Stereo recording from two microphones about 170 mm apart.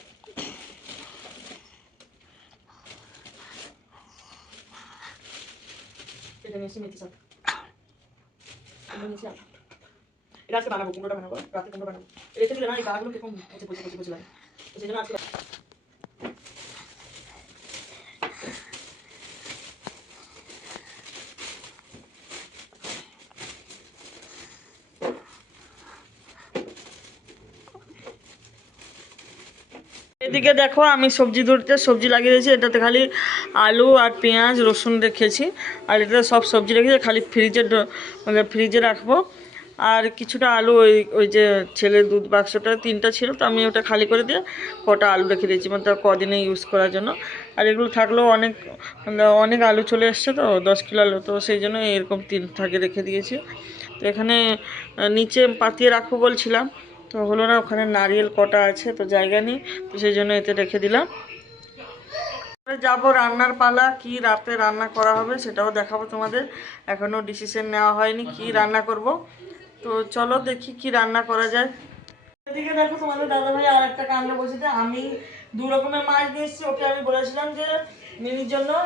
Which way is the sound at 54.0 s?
10° left (ahead or behind).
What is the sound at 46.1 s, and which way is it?
Speech, 10° right (ahead or behind).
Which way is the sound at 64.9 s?
10° left (ahead or behind).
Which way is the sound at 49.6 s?
15° right (ahead or behind).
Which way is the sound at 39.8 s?
Centre (ahead or behind).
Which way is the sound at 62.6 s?
5° right (ahead or behind).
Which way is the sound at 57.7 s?
20° left (ahead or behind).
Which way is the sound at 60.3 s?
5° left (ahead or behind).